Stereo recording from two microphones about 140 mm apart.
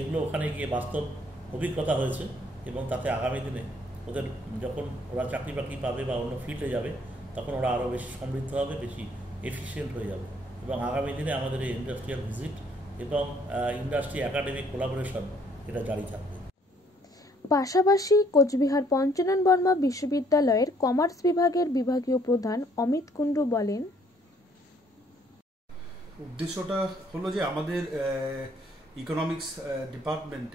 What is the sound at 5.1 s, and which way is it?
A man's voice, 10° right (ahead or behind).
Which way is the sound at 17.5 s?
25° left (ahead or behind).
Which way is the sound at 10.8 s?
10° right (ahead or behind).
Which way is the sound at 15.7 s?
10° right (ahead or behind).